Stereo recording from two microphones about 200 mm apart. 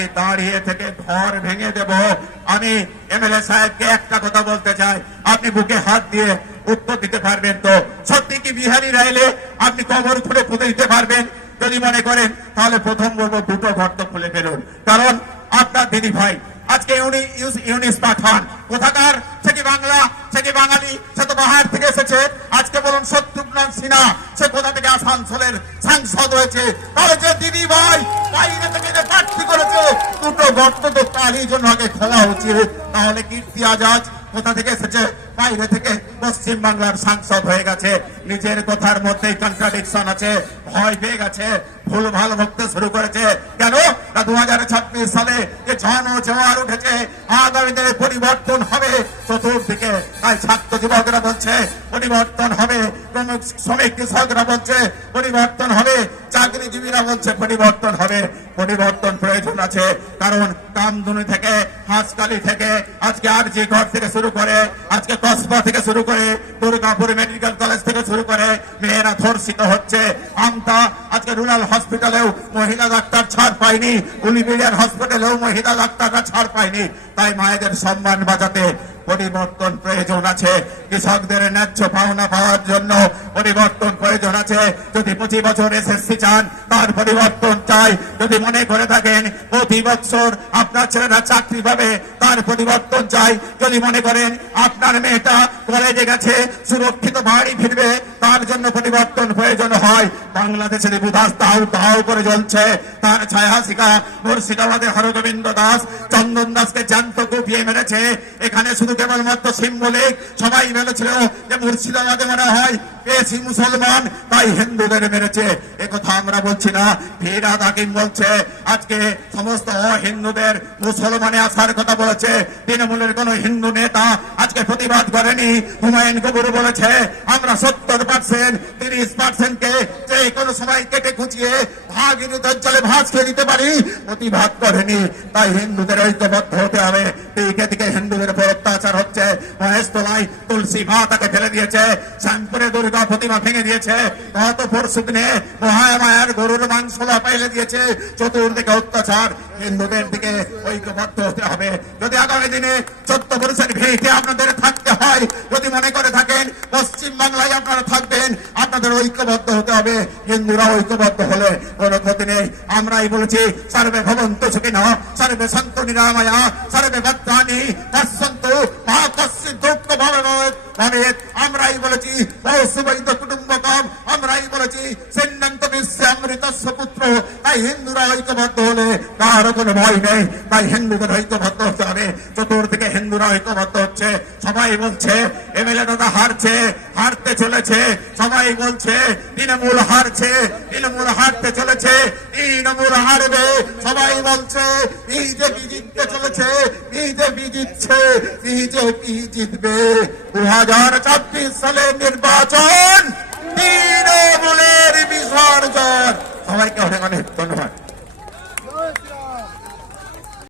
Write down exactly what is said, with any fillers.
দাঁড়িয়ে থেকে ঘর ভেঙে দেব। আমি এমএলএ সাহেবকে একটা কথা বলতে চাই, আপনি বুকে হাত দিয়ে উত্তর দিতে পারবেন তো? সত্যি কি বিহারি রাইলে আপনি কবর খুলে পুঁতে দিতে পারবেন? যদি মনে করেন তাহলে প্রথম বলবো দুটো গর্ত খুলে ফেলুন, কারণ আপনার দিদি ভাই আজকে উনি ইউনিস পাঠান কোথাকার? সে কি বাংলা? সে কি বাঙালি? সে তো বাহার থেকে এসেছে। আজকে বলুন শত্রুঘ্ন সিনহা সে কোথা থেকে আসানসোলের সাংসদ হয়েছে? তাহলে যে দিদি ভাই বাইরে থেকে যে প্রার্থী করেছে দুটো গর্ত তো তারই জন্য আগে খোলা উচিত। তাহলে কীর্তি আজাদ কোথা থেকে এসেছে? বাইরে থেকে পশ্চিম বাংলার সাংসদ হয়ে গেছে। নিজের কথার মধ্যেই কন্ট্রাডিকশন আছে, ভয় পেয়ে গেছে, ভুল ভাল ভক্তে শুরু করেছে। কেন? দু হাজার ছাব্বিশ সালে যে জন জোয়ার উঠেছে, আগামী দিনে পরিবর্তন হবে চতুর্দিকে। তাই ছাত্র যুবকরা বলছে পরিবর্তন হবে, শ্রমিক কৃষকরা বলছে পরিবর্তন হবে, চাকরিজীবীরা বলছে পরিবর্তন হবে। পরিবর্তন প্রয়োজন আছে, কারণ কামদুনি থেকে, হাঁসকালি থেকে, আজকে আরজি ঘর থেকে শুরু করে, আজকে কসবা থেকে শুরু করে, দুর্গাপুর মেডিকেল কলেজ থেকে শুরু করে মেয়েরা ধর্ষিত হচ্ছে। আমতা আজকে রুরাল হসপিটালেও মহিলা ডাক্তার ছাড় পায়নি, উলিবিড়িয়ার হসপিটালেও মহিলা ডাক্তাররা ছাড় পায়নি। তাই মায়েদের সম্মান বাঁচাতে পরিবর্তন প্রয়োজন আছে। কৃষকদের ন্যায্য পাওনা পাওয়ার জন্য পরিবর্তন প্রয়োজন আছে। যদি পঁচিশ বছর এসএসসি চান তার পরিবর্তন চাই। যদি মনে করে থাকেন প্রতি বছর আপনার ছেলেরা চাকরি পাবে তার পরিবর্তন চাই। যদি মনে করেন আপনার মেয়েটা কলেজে গেছে সুরক্ষিত বাড়ি ফিরবে তার জন্য পরিবর্তন প্রয়োজন হয়। বাংলাদেশের বুদাস তাও তাও করে জ্বলছে, তার ছায়া শিকা মুর্শিদাবাদে হরগোবিন্দ দাস চন্দন দাসকে জ্যান্ত কুপিয়ে মেরেছে। এখানে শুধু কেবলমাত্র সিম্বলিক, সবাই বলেছিল যে মুর্শিদাবাদে মনে হয় বেশি মুসলমান তাই হিন্দুদের মেরেছে। একথা আমরা বলছি না, ফিরহাদ হাকিম বলছে আজকে সমস্ত হিন্দুদের মুসলমানে আসার কথা বলেছে। তৃণমূলের কোন হিন্দু নেতা আজকে প্রতিবাদ করেনি। হুমায়ুন কবির বলেছে আমরা সত্তর পার্সেন্ট তিরিশ পার্সেন্ট কে যে কোনো সময় কেটে খুঁচিয়ে ভাগীরথীর জলে ভাসিয়ে দিতে পারি, প্রতিবাদ করেনি। তাই হিন্দুদের ঐক্যবদ্ধ হতে হবে। দিকে দিকে হিন্দুদের উপর অত্যাচার হচ্ছে। মহেশতলায় তুলসী মাতাকে ফেলে দিয়েছে, শ্যামপুরে দুর্গা প্রতিমা ভেঙে দিয়েছে, গত পরশু দিনে মহামায়ার গরুর মাংস পাইলে দিয়েছে। চতুর্দিকে অত্যাচার। হিন্দুদের দিকে ঐক্যবদ্ধ হতে হবে। যদি আগামী দিনে চোদ্দ পুরুষের ভিড়ে আপনাদের থাকতে হয়, যদি মনে করে থাকেন পশ্চিম বাংলায় আপনারা থাকবেন, আপনাদের ঐক্যবদ্ধ হতে হবে। হিন্দুরা ঐক্যবদ্ধ হলে কোনো ক্ষতি নেই। আমরাই বলেছি সর্বে ভবন্তু সুখিনঃ সর্বে সন্তু নিরাময়া সর্বে ভদ্রাণি পশ্যন্তু মা কশ্চিৎ দুঃখং ভবেৎ। আমরাই বলেছি বসুবৈধ কুটুম্বকম, আমরাই বলেছি সিন্নন্ত বিশ্বে অমৃতস্য পুত্র। তাই হিন্দুরা ঐক্যবদ্ধ হলে কারো কোনো ভয় নেই। তাই হিন্দুদের ঐক্যবদ্ধ হতে হবে। চতুর্দিকে হিন্দুরা ঐক্যবদ্ধ হচ্ছে। সবাই বলছে এমএলএ দাদা হারছে, হারতে চলেছে। সবাই বলছে তৃণমূল হারছে, তৃণমূল হারতে চলেছে, তৃণমূল হারবে। সবাই বলছে বিজেপি জিততে চলেছে, বিজেপি জিতছে, বিজেপি জিতবে। দু হাজার ছাব্বিশ সালের নির্বাচন তৃণমূলের বিসর্জন। সবাইকে অনেক অনেক ধন্যবাদ।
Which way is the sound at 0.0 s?
15° right (ahead or behind).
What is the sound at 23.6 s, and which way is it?
A man's voice, 15° right (ahead or behind).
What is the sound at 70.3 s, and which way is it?
A man's voice, 15° right (ahead or behind).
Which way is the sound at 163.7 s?
15° right (ahead or behind).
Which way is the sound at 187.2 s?
15° right (ahead or behind).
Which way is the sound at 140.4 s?
15° right (ahead or behind).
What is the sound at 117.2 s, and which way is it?
A man's voice, 15° right (ahead or behind).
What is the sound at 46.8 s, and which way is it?
A man's voice, 15° right (ahead or behind).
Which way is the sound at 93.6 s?
15° right (ahead or behind).